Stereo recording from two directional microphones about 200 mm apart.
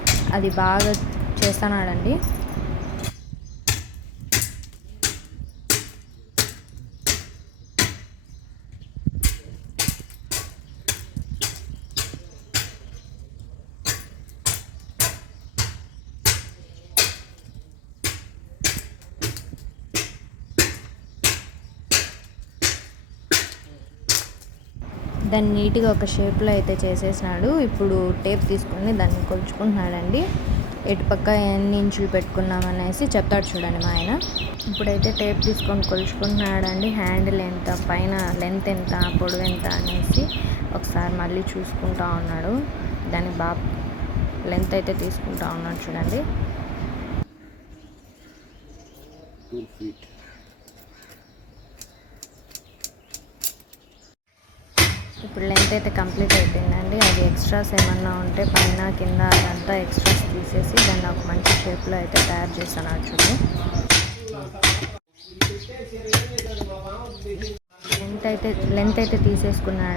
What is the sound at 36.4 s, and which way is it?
Speech, 15° left (ahead or behind).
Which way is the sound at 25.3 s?
25° left (ahead or behind).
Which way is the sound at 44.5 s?
10° left (ahead or behind).